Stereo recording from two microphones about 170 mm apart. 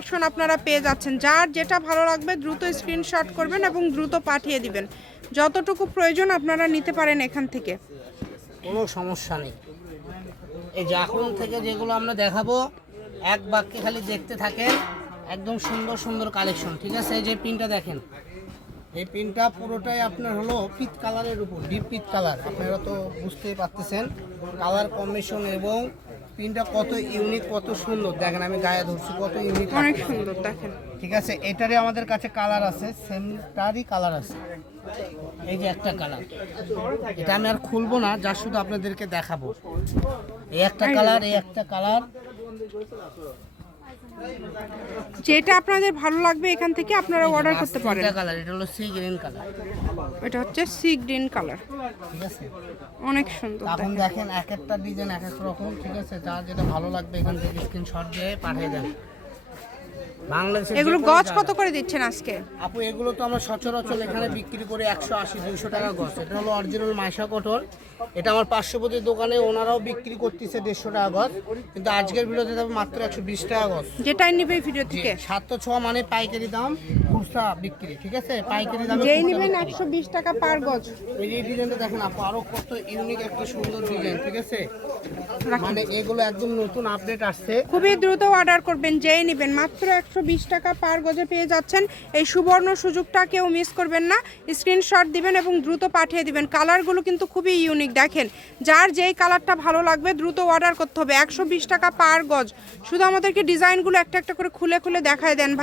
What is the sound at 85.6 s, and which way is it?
Speech, 20° right (ahead or behind).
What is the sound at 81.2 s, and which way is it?
Speech, 10° right (ahead or behind).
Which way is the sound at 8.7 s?
20° right (ahead or behind).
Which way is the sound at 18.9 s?
40° right (ahead or behind).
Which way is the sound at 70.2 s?
20° left (ahead or behind).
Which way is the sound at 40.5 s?
20° left (ahead or behind).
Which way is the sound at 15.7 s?
15° right (ahead or behind).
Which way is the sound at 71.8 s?
5° right (ahead or behind).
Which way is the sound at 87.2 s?
5° left (ahead or behind).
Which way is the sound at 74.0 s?
10° left (ahead or behind).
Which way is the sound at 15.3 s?
5° right (ahead or behind).